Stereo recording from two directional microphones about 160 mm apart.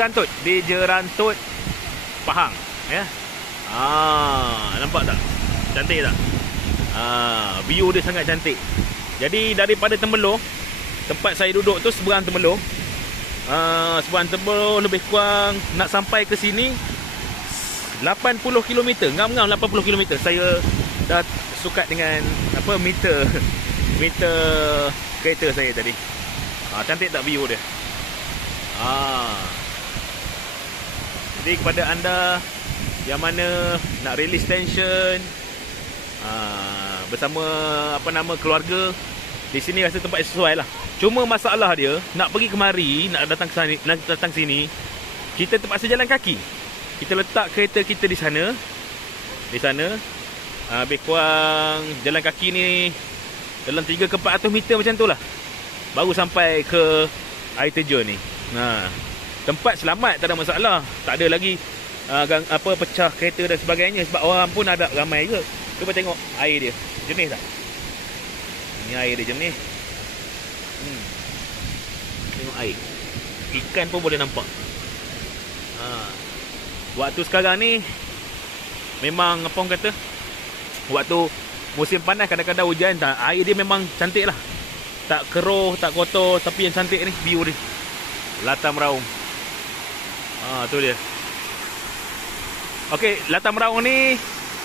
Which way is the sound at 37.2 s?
20° left (ahead or behind).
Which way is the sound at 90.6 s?
5° left (ahead or behind).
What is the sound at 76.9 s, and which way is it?
Speech, 10° left (ahead or behind).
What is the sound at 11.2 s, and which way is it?
Speech, 30° left (ahead or behind).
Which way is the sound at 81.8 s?
15° left (ahead or behind).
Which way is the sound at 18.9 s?
30° left (ahead or behind).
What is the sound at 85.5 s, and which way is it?
Speech, 30° left (ahead or behind).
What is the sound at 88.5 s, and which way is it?
Speech, 10° left (ahead or behind).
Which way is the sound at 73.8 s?
10° left (ahead or behind).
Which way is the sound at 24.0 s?
25° left (ahead or behind).